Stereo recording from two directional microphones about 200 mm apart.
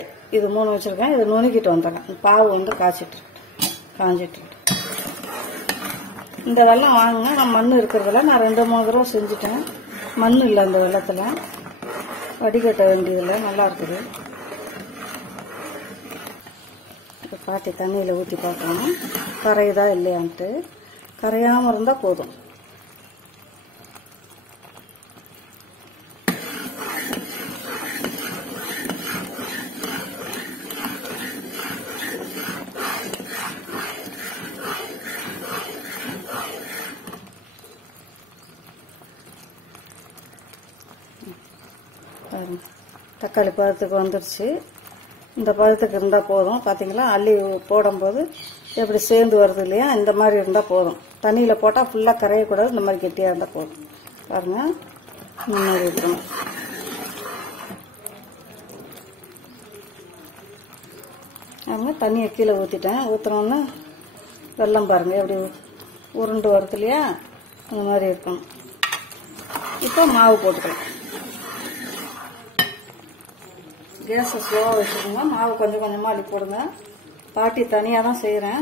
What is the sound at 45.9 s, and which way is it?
Speech, 35° left (ahead or behind).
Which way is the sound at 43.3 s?
35° left (ahead or behind).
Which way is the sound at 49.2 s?
40° left (ahead or behind).